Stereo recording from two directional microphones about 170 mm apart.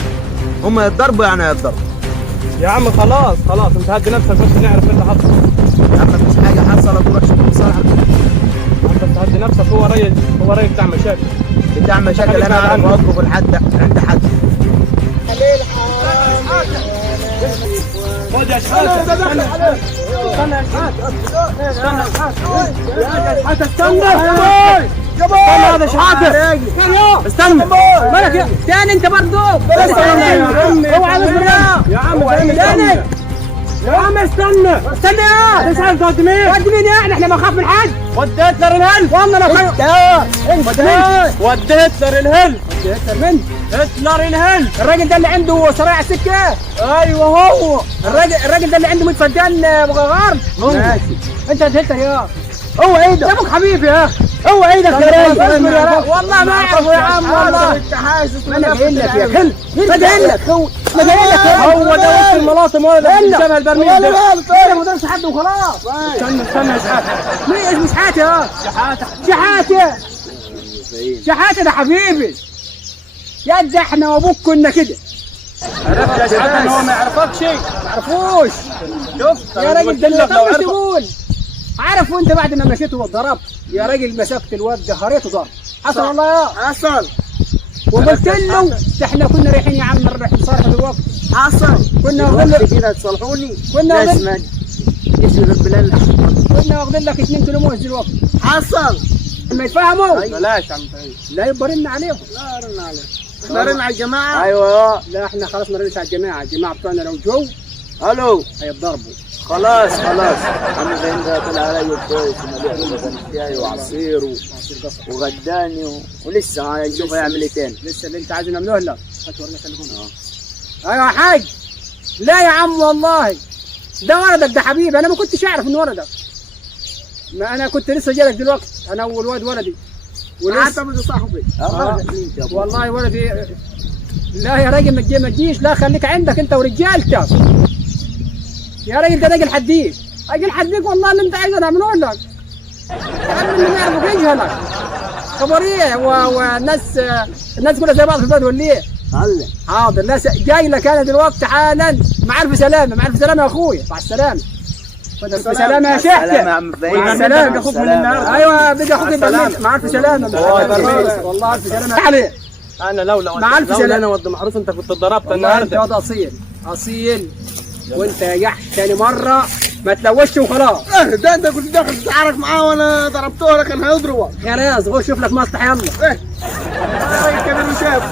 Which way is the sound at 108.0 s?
Centre (ahead or behind).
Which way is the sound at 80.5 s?
15° right (ahead or behind).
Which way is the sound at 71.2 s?
15° right (ahead or behind).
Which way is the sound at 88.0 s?
10° right (ahead or behind).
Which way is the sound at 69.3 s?
15° right (ahead or behind).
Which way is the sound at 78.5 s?
5° left (ahead or behind).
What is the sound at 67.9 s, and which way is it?
Speech, 10° right (ahead or behind).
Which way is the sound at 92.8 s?
5° right (ahead or behind).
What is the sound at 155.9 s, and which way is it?
Speech, 10° right (ahead or behind).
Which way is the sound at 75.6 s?
Centre (ahead or behind).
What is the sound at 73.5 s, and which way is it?
Speech, 10° right (ahead or behind).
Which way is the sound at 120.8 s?
15° right (ahead or behind).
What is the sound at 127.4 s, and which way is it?
Speech, 10° right (ahead or behind).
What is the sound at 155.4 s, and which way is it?
Speech, 5° right (ahead or behind).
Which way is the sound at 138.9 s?
10° right (ahead or behind).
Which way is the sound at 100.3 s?
Centre (ahead or behind).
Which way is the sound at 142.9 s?
Centre (ahead or behind).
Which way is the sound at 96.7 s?
15° right (ahead or behind).